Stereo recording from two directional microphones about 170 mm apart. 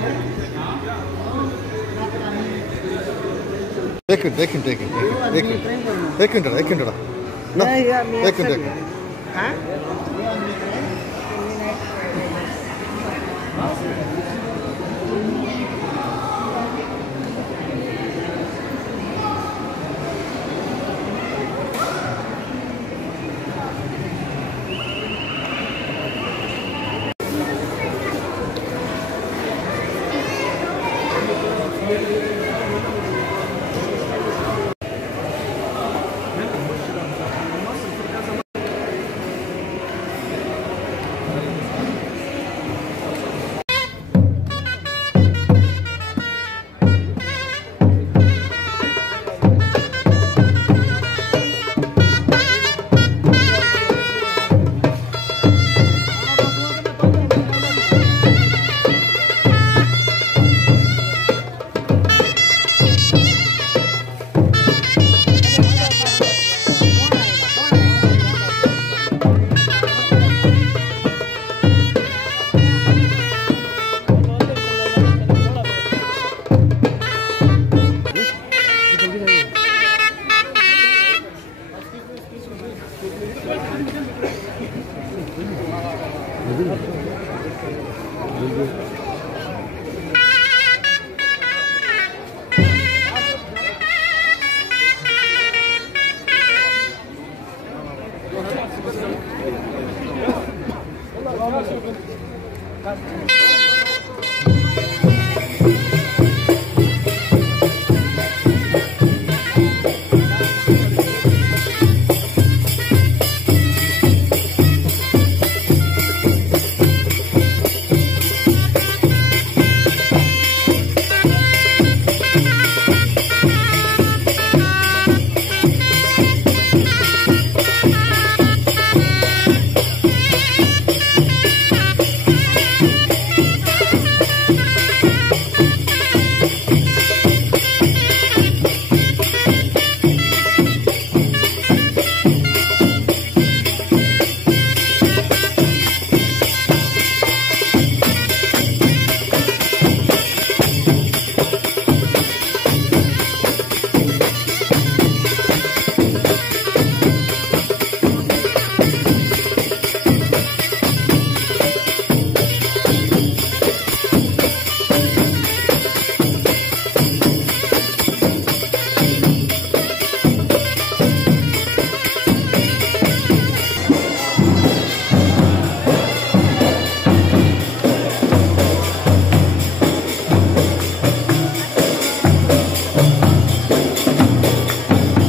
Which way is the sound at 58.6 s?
10° left (ahead or behind).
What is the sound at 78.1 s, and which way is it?
Music, 55° right (ahead or behind).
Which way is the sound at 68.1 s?
25° left (ahead or behind).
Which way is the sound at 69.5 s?
10° left (ahead or behind).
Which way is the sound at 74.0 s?
5° left (ahead or behind).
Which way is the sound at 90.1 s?
40° right (ahead or behind).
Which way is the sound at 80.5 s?
30° right (ahead or behind).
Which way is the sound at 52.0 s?
10° left (ahead or behind).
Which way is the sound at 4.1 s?
5° left (ahead or behind).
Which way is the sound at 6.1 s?
15° left (ahead or behind).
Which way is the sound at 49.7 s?
10° left (ahead or behind).